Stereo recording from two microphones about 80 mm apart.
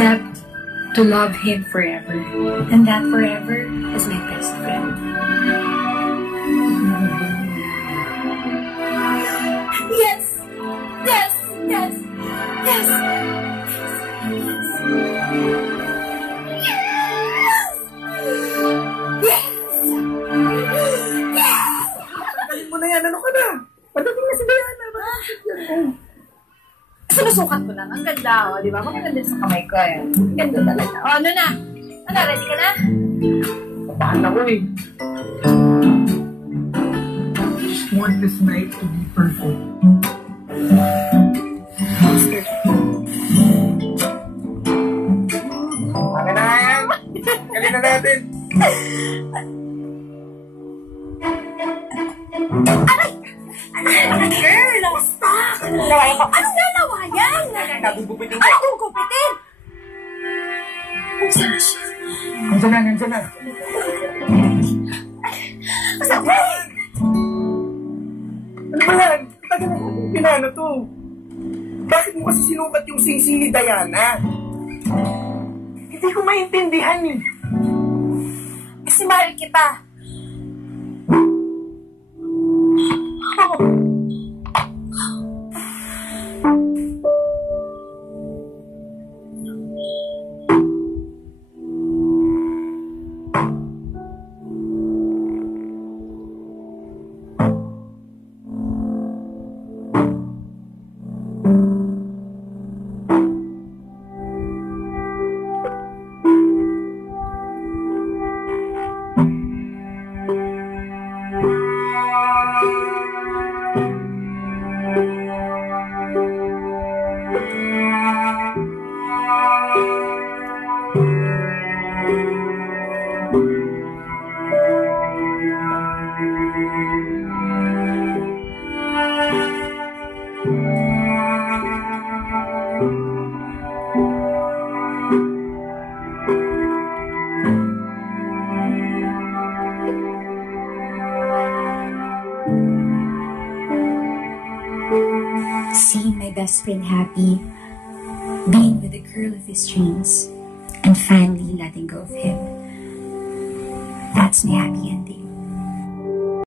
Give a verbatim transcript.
except to love him forever. And that forever is my best friend. Yes! Yes! Yes! Yes! Yes! Yes! Galing mo na yan. Ano ka na? Pagdating na si Diana. Bakit yan? Sinusukat ko lang. Ang ganda, o. Di ba? Maganda sa kamay ko, eh. Ang ganda talaga. O, ano na? Ano, ready ka na? Kapaan ako, eh. I just want this night to be perfect. It's perfect. Ano na yan? Galing na natin. Aray! Aray! Girl! Namastak! Nawayan ko. Anong nalawayan? Nagugupitin ko. Anong gugupitin? Nandiyan na siya. Nandiyan na, nandiyan na. Masabay! Ano ba yan? Tagal na kung pinano to. Bakit mo kasi sinukat yung sing-sing ni Diana? Hindi ko maintindihan eh. Kasi mahal kita. Oh. Seeing my best friend happy, being with the girl of his dreams, and finally letting go of him. That's my happy ending.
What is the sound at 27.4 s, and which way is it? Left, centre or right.
Speech, left.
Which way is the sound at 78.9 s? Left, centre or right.
Left.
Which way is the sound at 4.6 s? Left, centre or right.
Left.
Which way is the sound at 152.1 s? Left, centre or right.
Left.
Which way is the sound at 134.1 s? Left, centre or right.
Left.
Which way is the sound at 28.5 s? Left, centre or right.
Left.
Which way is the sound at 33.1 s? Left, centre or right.
Left.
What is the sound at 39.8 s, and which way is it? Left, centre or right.
Music, left.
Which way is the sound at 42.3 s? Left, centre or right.
Left.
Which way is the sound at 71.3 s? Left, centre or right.
Left.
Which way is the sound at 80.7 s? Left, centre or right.
Left.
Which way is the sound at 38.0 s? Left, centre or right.
Centre.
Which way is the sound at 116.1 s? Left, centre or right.
Left.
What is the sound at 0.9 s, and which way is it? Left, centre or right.
Speech, centre.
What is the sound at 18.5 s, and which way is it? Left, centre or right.
Music, centre.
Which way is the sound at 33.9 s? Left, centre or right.
Left.